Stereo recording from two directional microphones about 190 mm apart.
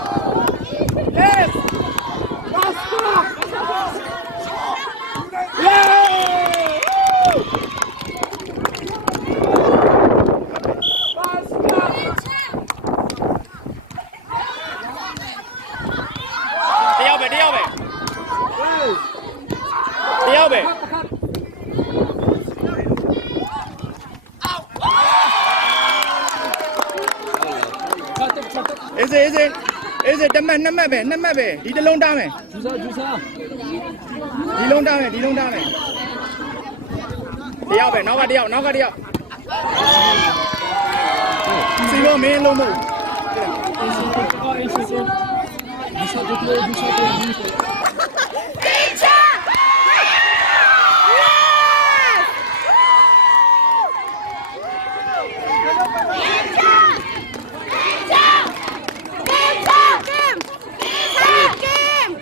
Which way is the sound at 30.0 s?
50° right (ahead or behind).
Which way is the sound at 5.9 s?
35° right (ahead or behind).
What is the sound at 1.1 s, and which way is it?
Run, 45° right (ahead or behind).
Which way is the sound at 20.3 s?
40° right (ahead or behind).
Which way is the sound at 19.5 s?
30° right (ahead or behind).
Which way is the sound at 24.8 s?
25° left (ahead or behind).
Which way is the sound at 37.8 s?
55° right (ahead or behind).